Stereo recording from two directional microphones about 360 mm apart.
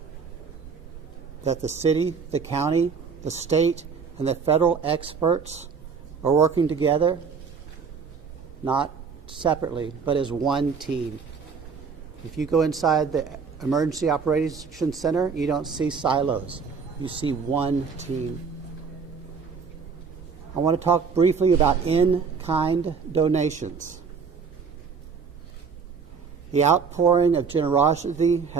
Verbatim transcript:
that the city, the county, the state, and the federal experts are working together, not separately, but as one team. If you go inside the Emergency Operations Center, you don't see silos. You see one team. I want to talk briefly about in-kind donations. The outpouring of generosity has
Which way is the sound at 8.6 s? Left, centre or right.
Centre.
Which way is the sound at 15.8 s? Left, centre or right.
Centre.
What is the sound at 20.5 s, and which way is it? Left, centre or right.
Speech, centre.